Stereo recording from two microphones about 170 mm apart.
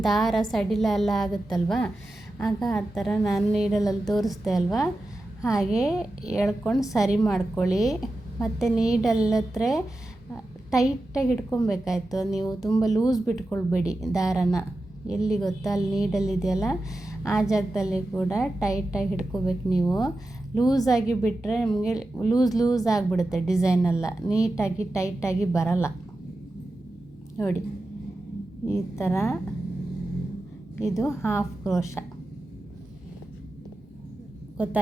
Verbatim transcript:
ದಾರ ಸಡಿಲ ಎಲ್ಲ ಆಗುತ್ತಲ್ವ, ಆಗ ಆ ಥರ ನಾನು ನೀಡಲಲ್ಲಿ ತೋರಿಸ್ದೆ ಅಲ್ವಾ, ಹಾಗೆ ಎಳ್ಕೊಂಡು ಸರಿ ಮಾಡ್ಕೊಳ್ಳಿ. ಮತ್ತು ನೀಡಲ್ ಹತ್ರ ಟೈಟಾಗಿ ಹಿಡ್ಕೊಬೇಕಾಯ್ತು, ನೀವು ತುಂಬ ಲೂಸ್ ಬಿಟ್ಕೊಳ್ಬೇಡಿ ದಾರನ. ಎಲ್ಲಿ ಗೊತ್ತಾ, ಅಲ್ಲಿ ನೀಡಲ್ ಇದೆಯಲ್ಲ ಆ ಜಾಗದಲ್ಲಿ ಕೂಡ ಟೈಟಾಗಿ ಹಿಡ್ಕೋಬೇಕು ನೀವು. ಲೂಸಾಗಿ ಬಿಟ್ಟರೆ ನಿಮಗೆ ಲೂಸ್ ಲೂಸ್ ಆಗಿಬಿಡುತ್ತೆ, ಡಿಸೈನೆಲ್ಲ ನೀಟಾಗಿ ಟೈಟಾಗಿ ಬರಲ್ಲ. ನೋಡಿ ಈ ಥರ, ಇದು ಹಾಫ್ ಕ್ರೋಶ ಗೊತ್ತಾಯ್ತು.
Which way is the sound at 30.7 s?
15° left (ahead or behind).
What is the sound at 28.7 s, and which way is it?
A woman's voice, 15° left (ahead or behind).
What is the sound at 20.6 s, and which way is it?
Speech, 20° left (ahead or behind).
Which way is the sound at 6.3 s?
Centre (ahead or behind).